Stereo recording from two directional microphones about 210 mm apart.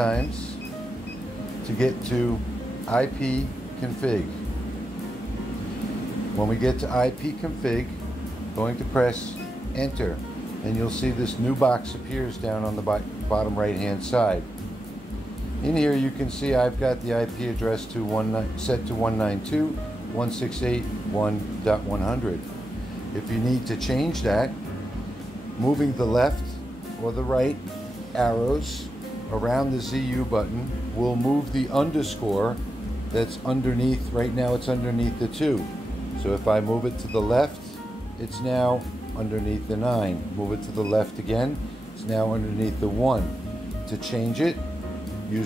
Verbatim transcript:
times to get to I P config. When we get to I P config, going to press enter, and you'll see this new box appears down on the bottom right hand side. In here you can see I've got the I P address to one, set to one ninety-two dot one sixty-eight dot one dot one hundred. If you need to change that, moving the left or the right arrows around the Z U button will move the underscore that's underneath. Right now it's underneath the two. So if I move it to the left, it's now underneath the nine. Move it to the left again, it's now underneath the one. To change it, use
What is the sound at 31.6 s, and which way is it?
Speech, centre (ahead or behind).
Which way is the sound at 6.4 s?
5° left (ahead or behind).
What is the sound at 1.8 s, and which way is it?
Speech, 5° left (ahead or behind).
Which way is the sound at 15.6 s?
5° left (ahead or behind).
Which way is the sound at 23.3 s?
Centre (ahead or behind).